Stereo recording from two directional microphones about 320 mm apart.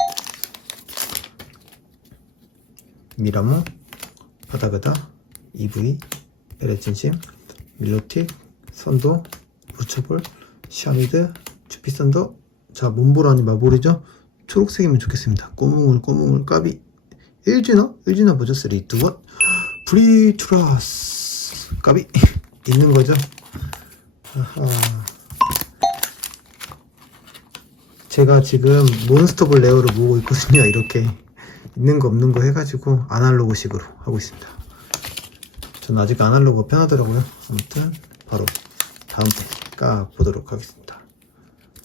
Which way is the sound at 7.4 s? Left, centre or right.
Centre.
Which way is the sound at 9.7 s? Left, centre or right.
Left.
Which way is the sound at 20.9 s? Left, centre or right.
Left.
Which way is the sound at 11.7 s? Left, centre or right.
Left.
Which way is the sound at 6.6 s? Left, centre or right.
Centre.